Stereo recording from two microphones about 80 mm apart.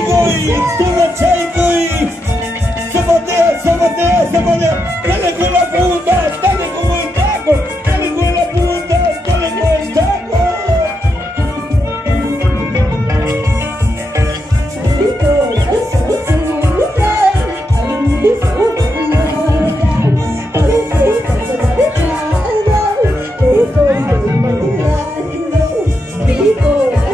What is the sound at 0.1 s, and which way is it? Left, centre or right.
Music, right.